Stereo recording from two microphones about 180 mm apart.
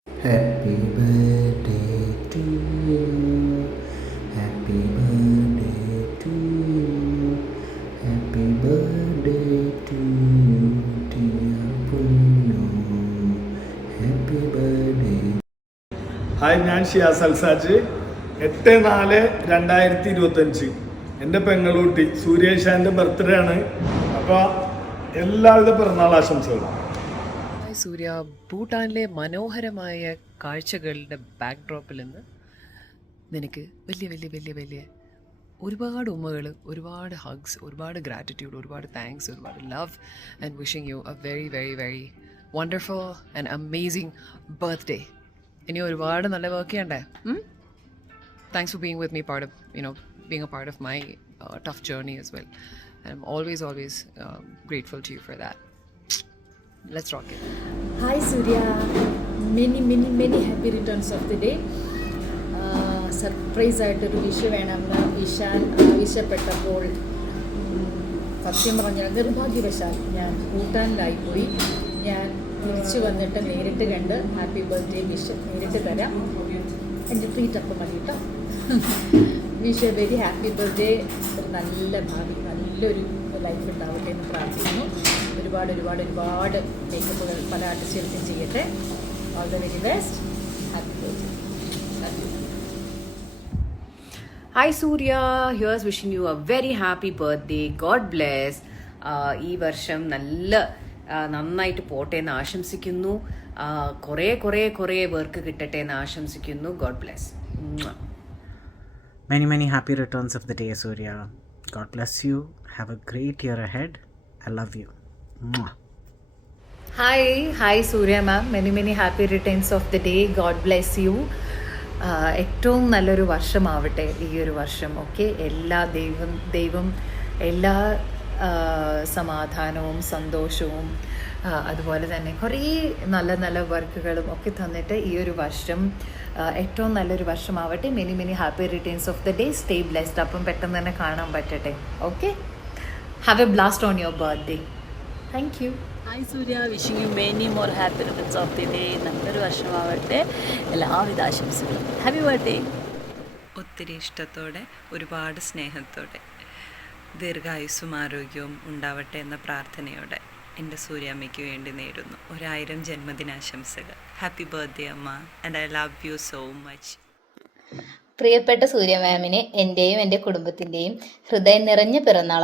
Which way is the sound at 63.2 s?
15° left (ahead or behind).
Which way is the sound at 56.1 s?
20° left (ahead or behind).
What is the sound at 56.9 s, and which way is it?
A woman's voice, 20° left (ahead or behind).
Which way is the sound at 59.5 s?
10° left (ahead or behind).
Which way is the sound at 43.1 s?
15° left (ahead or behind).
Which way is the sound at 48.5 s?
15° left (ahead or behind).